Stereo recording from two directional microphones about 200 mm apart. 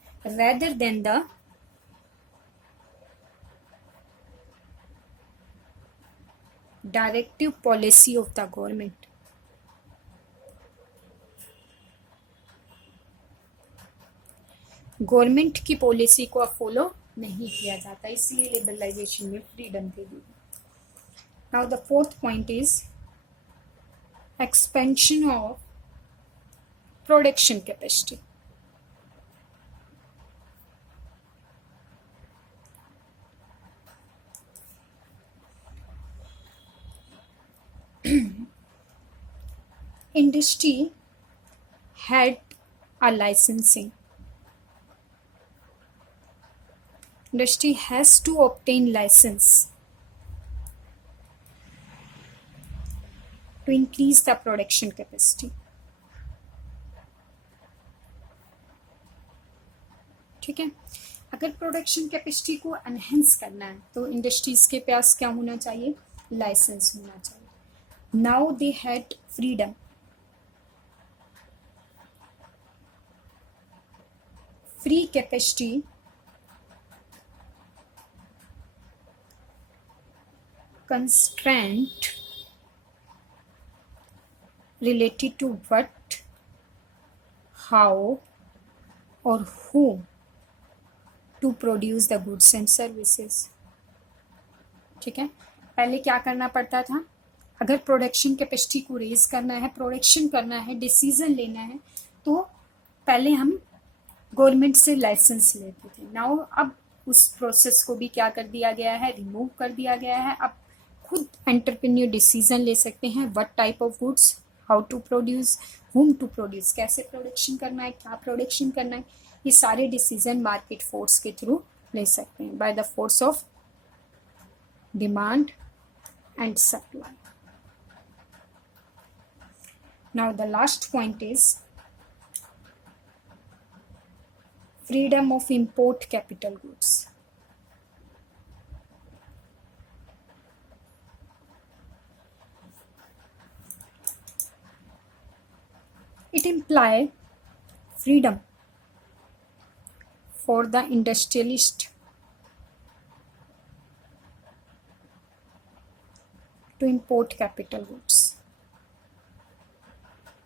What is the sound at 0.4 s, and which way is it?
A woman's voice, 50° right (ahead or behind).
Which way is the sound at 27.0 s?
35° right (ahead or behind).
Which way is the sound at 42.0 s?
40° right (ahead or behind).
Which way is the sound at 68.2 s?
40° right (ahead or behind).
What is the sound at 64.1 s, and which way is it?
A woman's voice, 20° right (ahead or behind).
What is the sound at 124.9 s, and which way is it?
A woman's voice, 15° right (ahead or behind).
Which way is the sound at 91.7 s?
30° right (ahead or behind).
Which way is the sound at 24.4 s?
40° right (ahead or behind).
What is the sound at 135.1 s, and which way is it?
Speech, 35° right (ahead or behind).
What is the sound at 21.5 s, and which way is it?
Speech, 40° right (ahead or behind).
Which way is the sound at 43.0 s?
40° right (ahead or behind).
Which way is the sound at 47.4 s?
35° right (ahead or behind).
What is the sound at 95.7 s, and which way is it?
Speech, 10° right (ahead or behind).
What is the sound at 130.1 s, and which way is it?
Speech, 35° right (ahead or behind).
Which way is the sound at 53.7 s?
40° right (ahead or behind).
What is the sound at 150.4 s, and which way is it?
A woman's voice, 25° right (ahead or behind).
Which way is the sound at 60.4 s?
35° right (ahead or behind).